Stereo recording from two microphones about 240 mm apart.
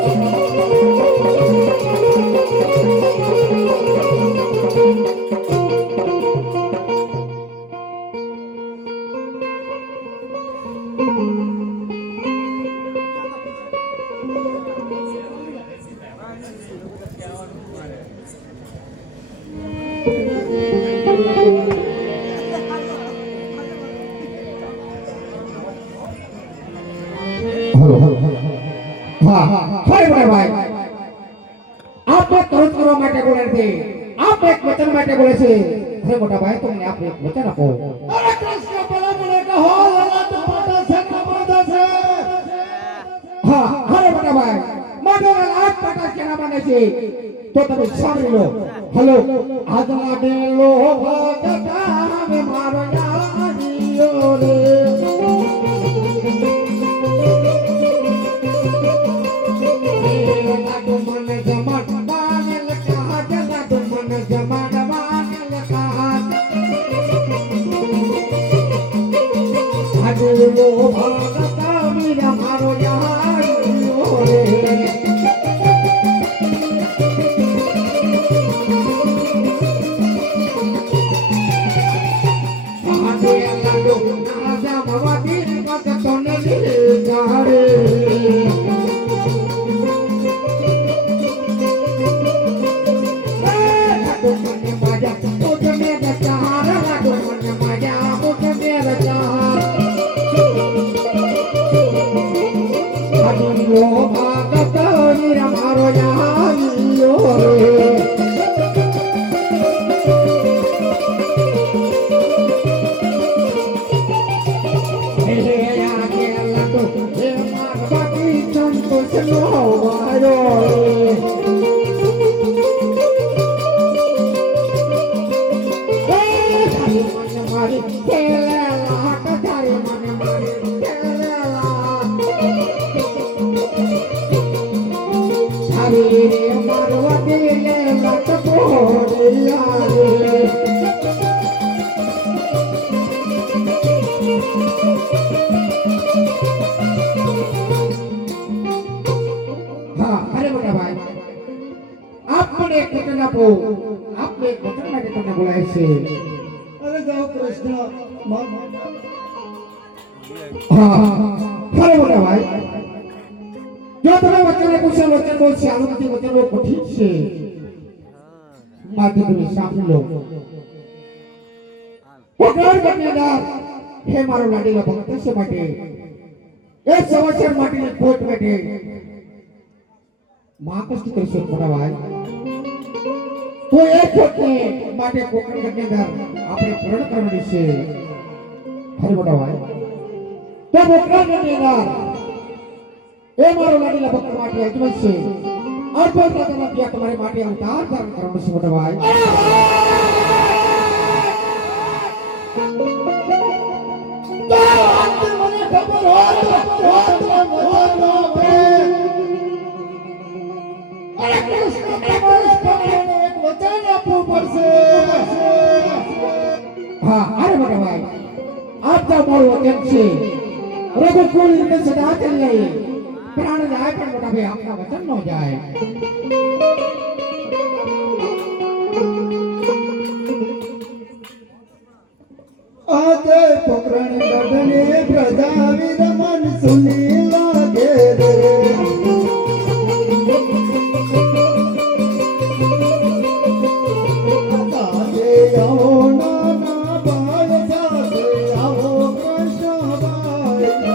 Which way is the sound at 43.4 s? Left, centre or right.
Right.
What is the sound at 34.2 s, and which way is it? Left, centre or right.
A man's voice, right.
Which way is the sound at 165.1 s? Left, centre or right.
Right.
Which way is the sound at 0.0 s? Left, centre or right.
Right.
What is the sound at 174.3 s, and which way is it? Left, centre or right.
Speech, right.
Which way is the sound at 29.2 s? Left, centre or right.
Right.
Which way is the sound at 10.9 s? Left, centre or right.
Right.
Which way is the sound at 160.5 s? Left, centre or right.
Right.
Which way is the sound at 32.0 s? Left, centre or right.
Right.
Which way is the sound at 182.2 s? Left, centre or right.
Right.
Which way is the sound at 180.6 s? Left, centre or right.
Right.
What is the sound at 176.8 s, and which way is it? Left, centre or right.
Speech, right.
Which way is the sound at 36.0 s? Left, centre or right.
Right.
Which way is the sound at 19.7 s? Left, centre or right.
Right.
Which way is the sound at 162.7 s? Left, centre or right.
Right.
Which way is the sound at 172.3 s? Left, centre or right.
Right.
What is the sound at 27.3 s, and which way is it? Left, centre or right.
Music, right.